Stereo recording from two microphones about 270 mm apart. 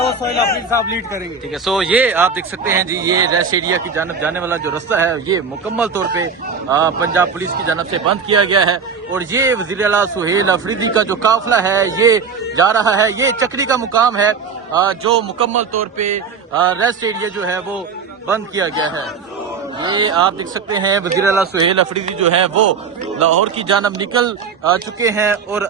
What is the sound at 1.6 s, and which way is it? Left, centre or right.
A man's voice, centre.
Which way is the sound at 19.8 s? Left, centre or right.
Centre.